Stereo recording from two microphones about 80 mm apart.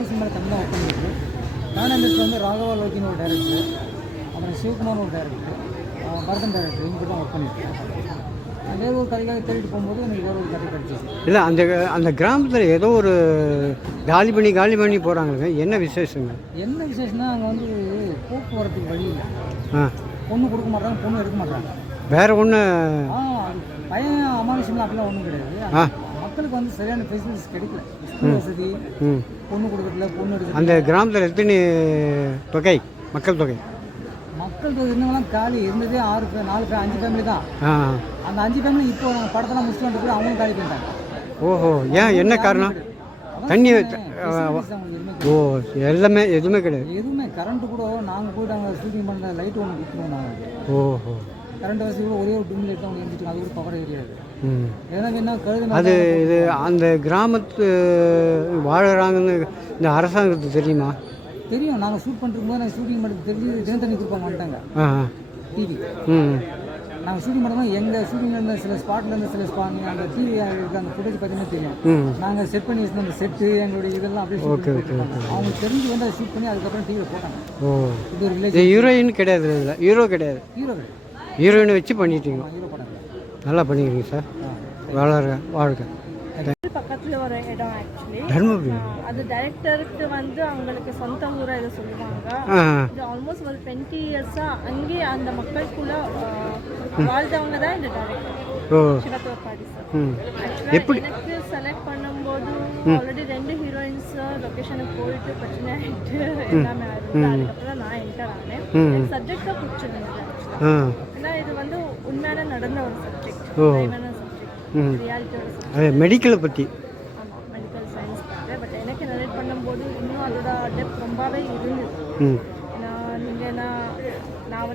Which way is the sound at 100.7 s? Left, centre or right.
Centre.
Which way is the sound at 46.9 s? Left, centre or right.
Right.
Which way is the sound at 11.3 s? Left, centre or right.
Centre.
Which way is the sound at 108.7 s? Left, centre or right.
Right.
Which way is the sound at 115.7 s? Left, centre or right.
Centre.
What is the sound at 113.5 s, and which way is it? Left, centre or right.
A woman's voice, centre.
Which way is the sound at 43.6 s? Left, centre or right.
Centre.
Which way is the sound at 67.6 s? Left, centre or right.
Right.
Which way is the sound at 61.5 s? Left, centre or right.
Right.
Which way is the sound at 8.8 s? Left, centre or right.
Right.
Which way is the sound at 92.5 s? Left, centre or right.
Centre.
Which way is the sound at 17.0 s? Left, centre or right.
Right.